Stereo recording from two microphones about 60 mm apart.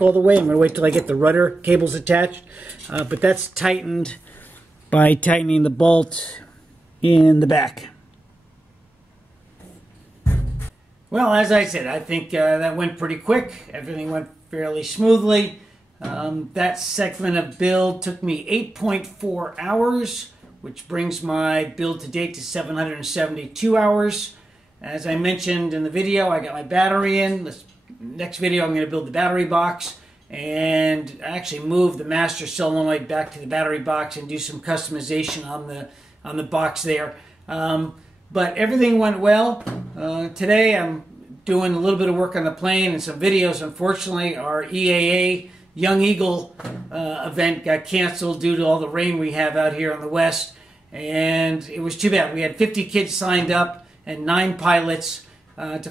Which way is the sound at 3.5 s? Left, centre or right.
Centre.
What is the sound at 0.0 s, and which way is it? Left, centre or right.
Speech, right.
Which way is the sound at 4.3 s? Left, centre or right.
Left.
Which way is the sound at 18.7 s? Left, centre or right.
Centre.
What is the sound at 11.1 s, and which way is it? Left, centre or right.
Speech, centre.